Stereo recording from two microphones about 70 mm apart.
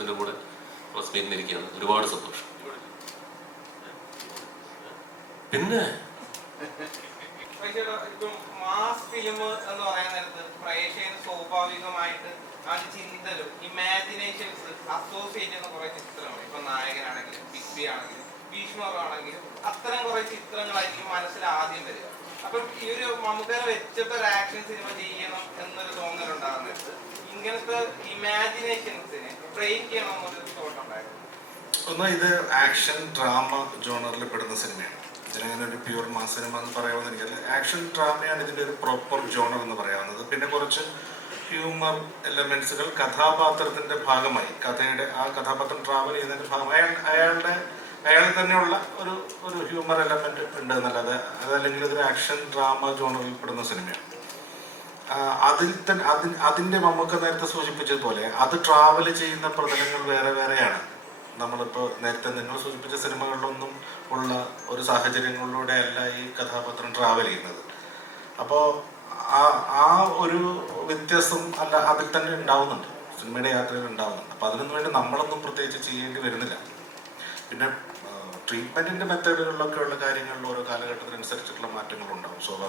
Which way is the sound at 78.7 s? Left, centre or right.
Right.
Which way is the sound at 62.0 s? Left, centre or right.
Right.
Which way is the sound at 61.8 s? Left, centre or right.
Right.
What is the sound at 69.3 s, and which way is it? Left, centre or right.
A man's voice, right.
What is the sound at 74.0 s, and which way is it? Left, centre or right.
A man's voice, right.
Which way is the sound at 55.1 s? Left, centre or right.
Right.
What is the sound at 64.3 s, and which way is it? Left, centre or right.
A man's voice, right.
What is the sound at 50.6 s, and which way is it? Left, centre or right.
A man's voice, right.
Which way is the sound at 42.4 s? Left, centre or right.
Right.